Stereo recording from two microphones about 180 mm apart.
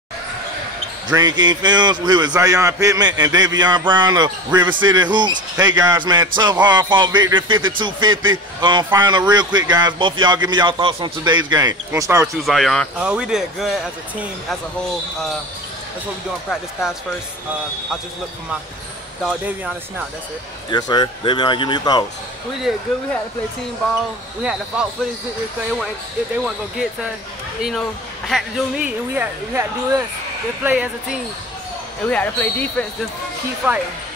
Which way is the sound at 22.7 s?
Centre (ahead or behind).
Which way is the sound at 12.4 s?
Centre (ahead or behind).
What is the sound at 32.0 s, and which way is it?
Speech, 10° left (ahead or behind).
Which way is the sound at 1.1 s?
25° right (ahead or behind).